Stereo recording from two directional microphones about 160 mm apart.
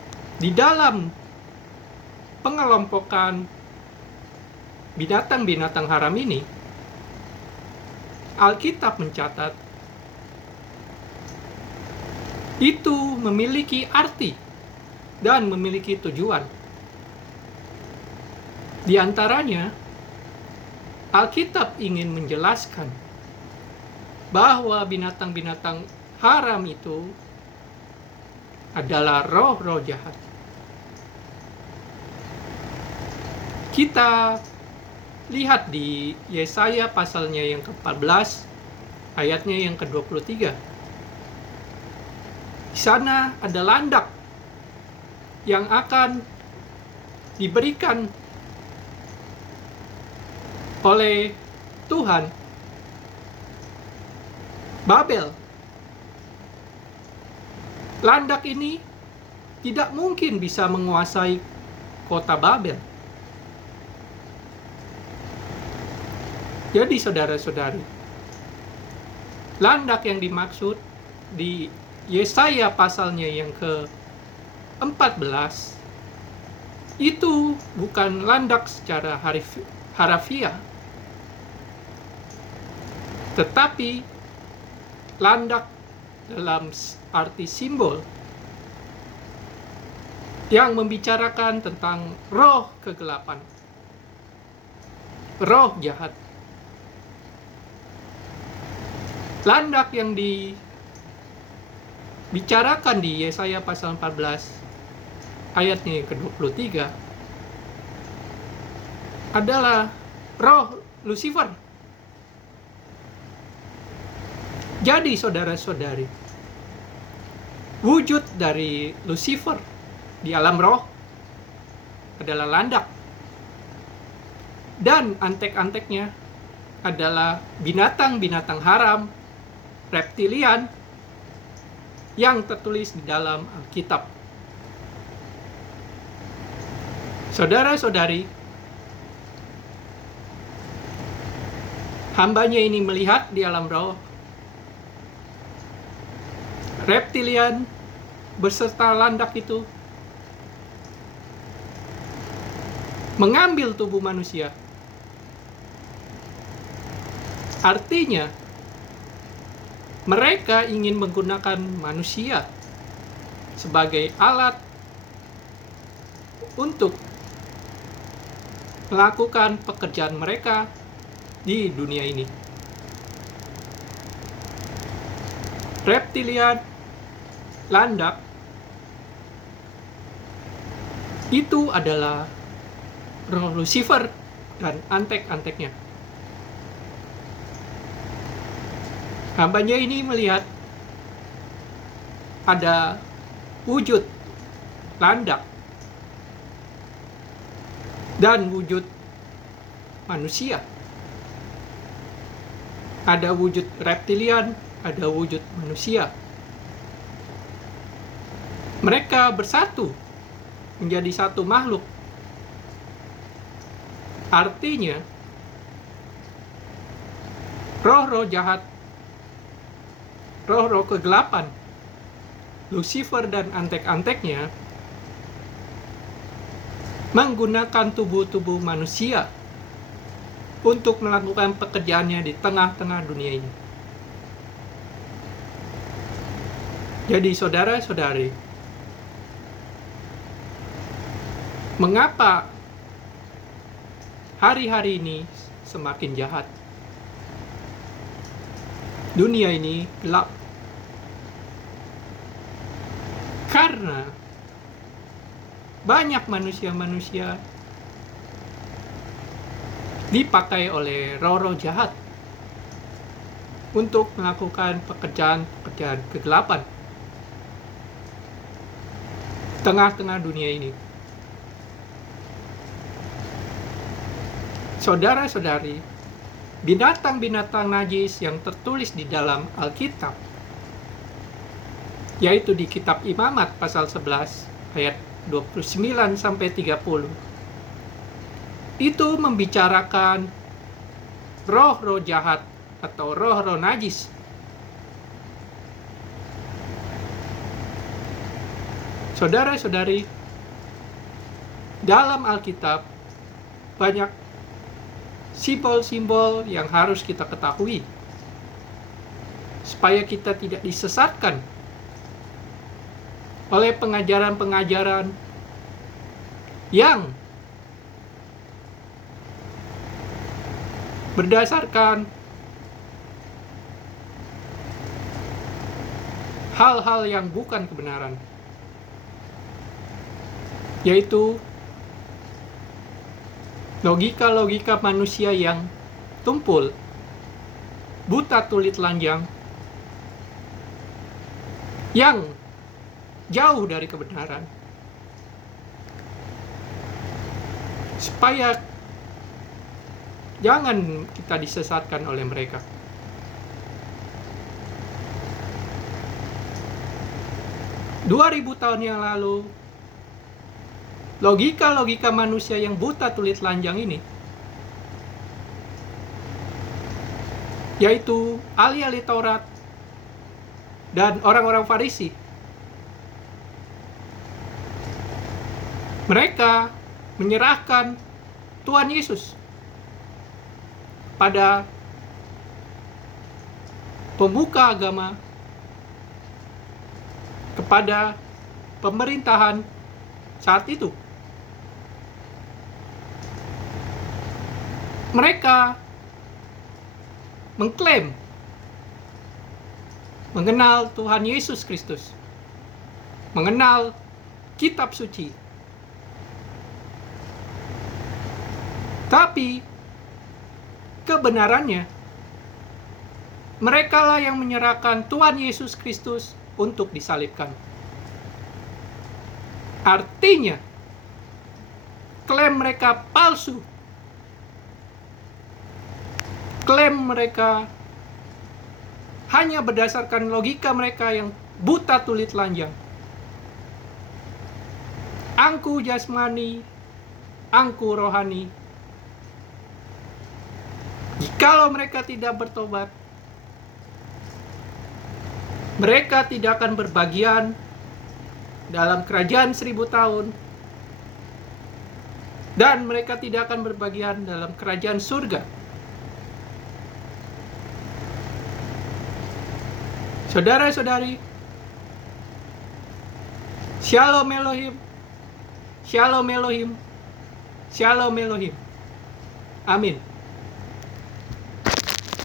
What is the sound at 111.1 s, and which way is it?
Speech, 10° left (ahead or behind).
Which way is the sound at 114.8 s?
10° left (ahead or behind).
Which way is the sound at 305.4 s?
10° left (ahead or behind).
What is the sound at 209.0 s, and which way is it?
Speech, 10° left (ahead or behind).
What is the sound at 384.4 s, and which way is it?
Speech, 15° left (ahead or behind).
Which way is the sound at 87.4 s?
10° left (ahead or behind).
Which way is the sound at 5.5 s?
45° left (ahead or behind).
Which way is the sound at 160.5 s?
10° left (ahead or behind).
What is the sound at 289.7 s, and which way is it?
Speech, 45° left (ahead or behind).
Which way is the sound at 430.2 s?
15° left (ahead or behind).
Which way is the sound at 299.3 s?
10° left (ahead or behind).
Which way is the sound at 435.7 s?
15° left (ahead or behind).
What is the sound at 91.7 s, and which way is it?
Speech, 45° left (ahead or behind).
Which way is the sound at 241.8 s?
45° left (ahead or behind).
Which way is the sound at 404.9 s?
15° left (ahead or behind).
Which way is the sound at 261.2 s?
45° left (ahead or behind).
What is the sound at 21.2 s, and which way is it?
Speech, 10° left (ahead or behind).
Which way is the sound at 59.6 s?
10° left (ahead or behind).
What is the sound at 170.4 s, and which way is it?
Speech, 45° left (ahead or behind).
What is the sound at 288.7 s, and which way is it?
Speech, 10° left (ahead or behind).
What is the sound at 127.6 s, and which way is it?
Speech, 10° left (ahead or behind).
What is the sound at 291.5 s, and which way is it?
Speech, 40° left (ahead or behind).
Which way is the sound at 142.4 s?
10° left (ahead or behind).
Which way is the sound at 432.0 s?
45° left (ahead or behind).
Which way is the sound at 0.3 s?
10° left (ahead or behind).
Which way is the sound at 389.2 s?
45° left (ahead or behind).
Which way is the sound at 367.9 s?
10° left (ahead or behind).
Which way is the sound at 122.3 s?
45° left (ahead or behind).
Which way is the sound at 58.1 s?
10° left (ahead or behind).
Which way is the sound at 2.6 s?
45° left (ahead or behind).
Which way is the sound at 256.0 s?
45° left (ahead or behind).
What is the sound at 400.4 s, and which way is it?
Speech, 10° left (ahead or behind).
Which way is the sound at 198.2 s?
10° left (ahead or behind).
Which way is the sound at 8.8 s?
45° left (ahead or behind).